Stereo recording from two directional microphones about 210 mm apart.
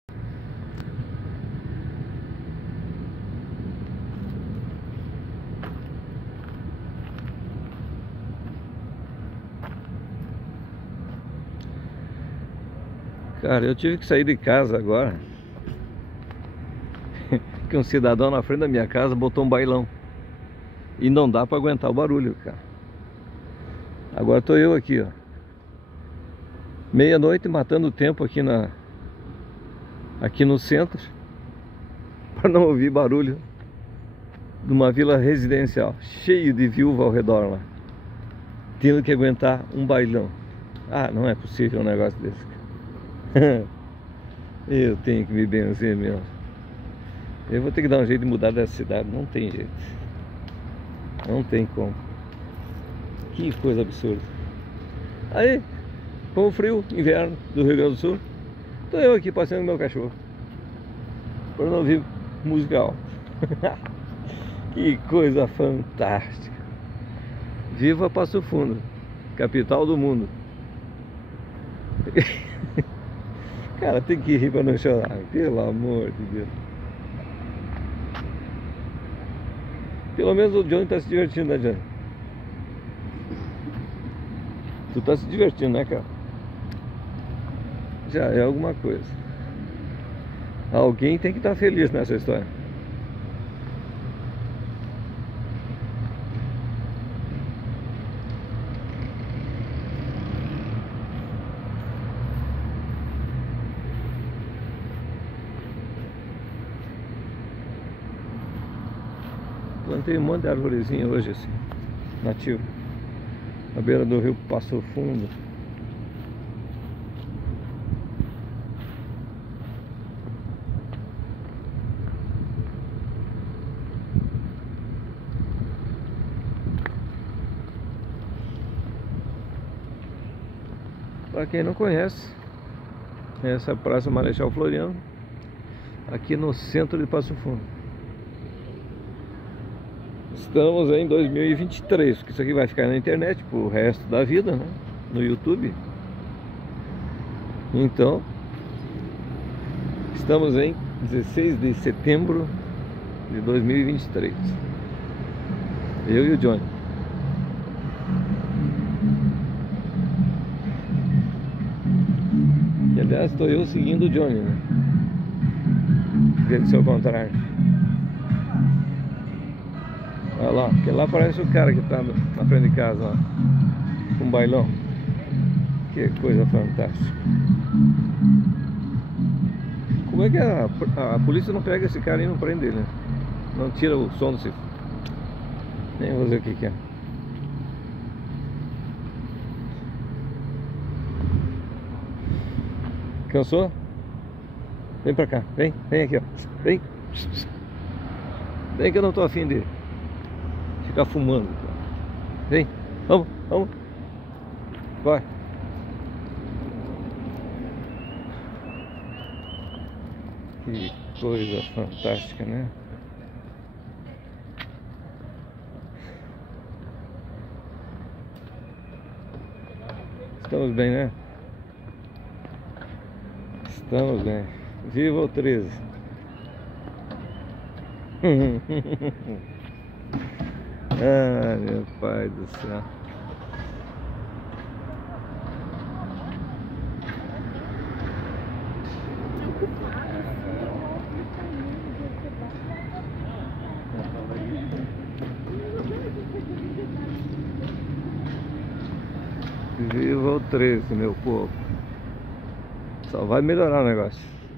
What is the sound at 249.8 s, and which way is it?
Speech, 15° left (ahead or behind).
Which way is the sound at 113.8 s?
20° left (ahead or behind).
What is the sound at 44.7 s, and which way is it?
Speech, 30° left (ahead or behind).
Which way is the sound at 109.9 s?
20° left (ahead or behind).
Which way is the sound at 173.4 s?
5° left (ahead or behind).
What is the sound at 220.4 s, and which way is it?
Speech, 20° left (ahead or behind).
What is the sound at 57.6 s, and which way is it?
Speech, 20° left (ahead or behind).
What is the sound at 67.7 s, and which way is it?
Speech, 20° left (ahead or behind).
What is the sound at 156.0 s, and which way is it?
Speech, 15° left (ahead or behind).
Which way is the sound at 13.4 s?
25° left (ahead or behind).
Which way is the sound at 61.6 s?
20° left (ahead or behind).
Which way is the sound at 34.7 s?
20° left (ahead or behind).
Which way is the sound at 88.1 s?
15° left (ahead or behind).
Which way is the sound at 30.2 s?
20° left (ahead or behind).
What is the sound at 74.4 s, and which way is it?
Speech, 20° left (ahead or behind).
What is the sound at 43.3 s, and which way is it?
Speech, 20° left (ahead or behind).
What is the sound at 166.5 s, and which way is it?
Speech, 20° left (ahead or behind).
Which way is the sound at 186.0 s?
20° left (ahead or behind).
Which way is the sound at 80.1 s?
20° left (ahead or behind).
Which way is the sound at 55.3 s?
25° left (ahead or behind).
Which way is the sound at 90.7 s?
20° left (ahead or behind).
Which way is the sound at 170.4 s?
20° left (ahead or behind).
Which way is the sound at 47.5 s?
15° left (ahead or behind).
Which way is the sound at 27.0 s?
20° left (ahead or behind).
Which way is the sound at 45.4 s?
15° left (ahead or behind).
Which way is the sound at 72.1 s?
20° left (ahead or behind).